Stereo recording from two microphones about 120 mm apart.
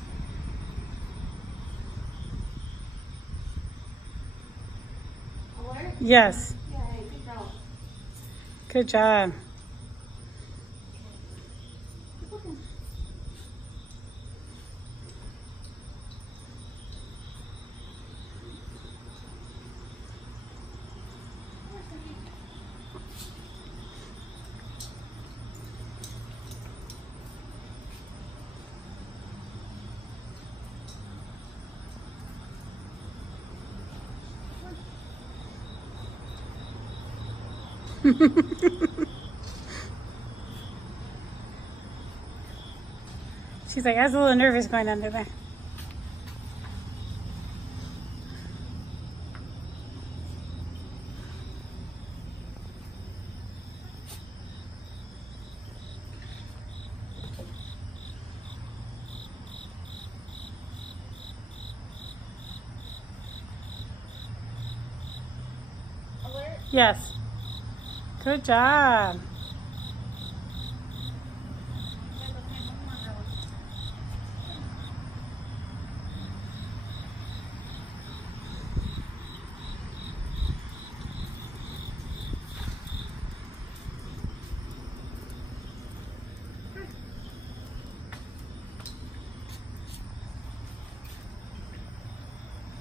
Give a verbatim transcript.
Alert? Yes. Yay, good job. Good job. She's like, I was a little nervous going under there. Alert? Yes. Good job.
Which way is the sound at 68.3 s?
35° left (ahead or behind).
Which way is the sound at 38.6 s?
15° left (ahead or behind).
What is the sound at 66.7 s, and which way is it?
Speech, 40° left (ahead or behind).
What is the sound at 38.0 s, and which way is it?
A woman's voice, 25° left (ahead or behind).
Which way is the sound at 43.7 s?
20° left (ahead or behind).